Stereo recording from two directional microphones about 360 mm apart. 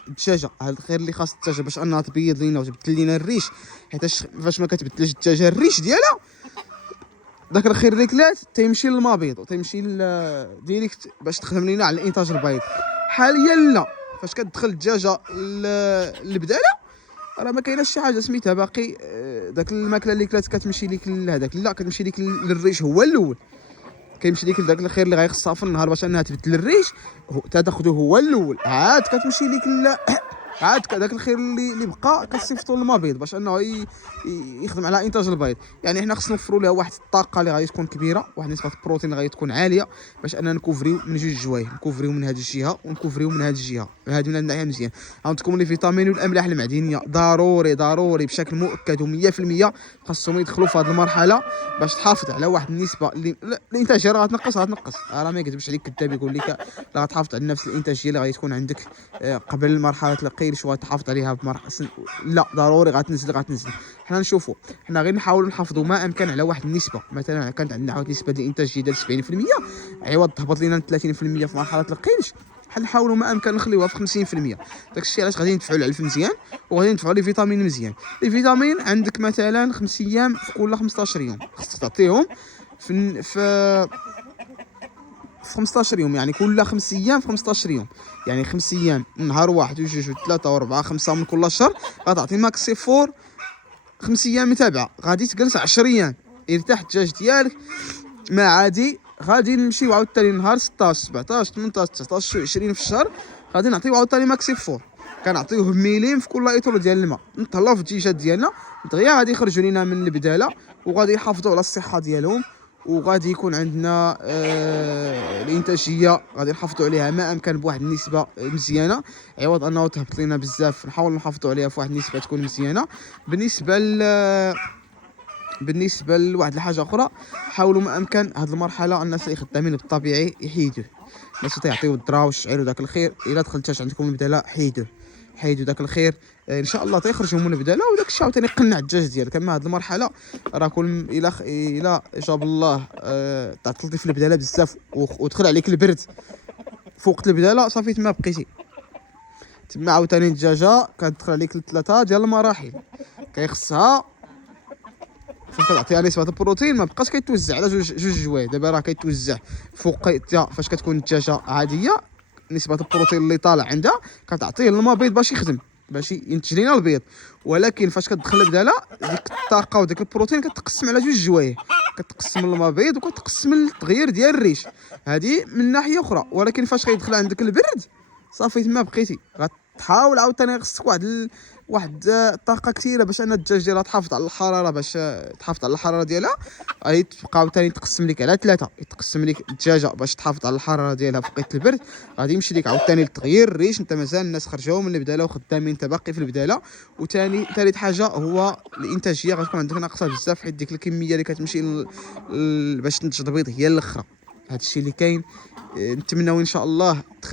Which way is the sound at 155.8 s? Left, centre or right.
Centre.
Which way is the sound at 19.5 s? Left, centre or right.
Centre.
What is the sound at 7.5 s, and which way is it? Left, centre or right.
Speech, centre.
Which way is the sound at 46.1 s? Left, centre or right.
Centre.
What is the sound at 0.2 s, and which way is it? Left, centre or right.
A man's voice, centre.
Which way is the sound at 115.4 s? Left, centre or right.
Centre.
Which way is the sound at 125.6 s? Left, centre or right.
Centre.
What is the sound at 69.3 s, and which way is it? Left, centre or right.
Speech, centre.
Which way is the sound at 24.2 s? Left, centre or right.
Centre.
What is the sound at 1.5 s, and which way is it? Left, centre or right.
Speech, centre.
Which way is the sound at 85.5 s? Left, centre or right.
Centre.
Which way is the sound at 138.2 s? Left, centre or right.
Centre.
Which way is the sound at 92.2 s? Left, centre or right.
Centre.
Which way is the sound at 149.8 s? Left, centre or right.
Centre.